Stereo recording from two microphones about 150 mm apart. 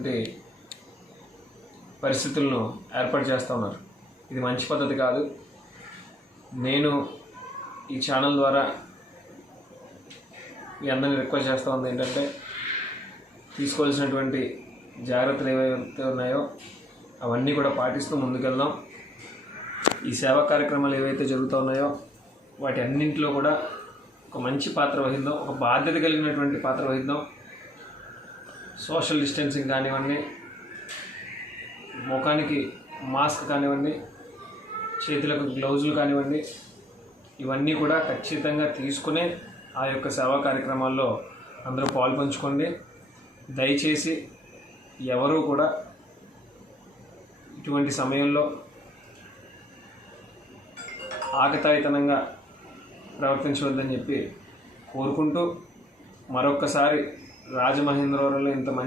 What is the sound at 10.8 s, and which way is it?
Speech, 10° left (ahead or behind).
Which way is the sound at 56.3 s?
15° left (ahead or behind).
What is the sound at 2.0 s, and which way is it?
Speech, 15° left (ahead or behind).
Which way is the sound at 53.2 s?
15° left (ahead or behind).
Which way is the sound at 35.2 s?
15° left (ahead or behind).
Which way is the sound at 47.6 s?
20° left (ahead or behind).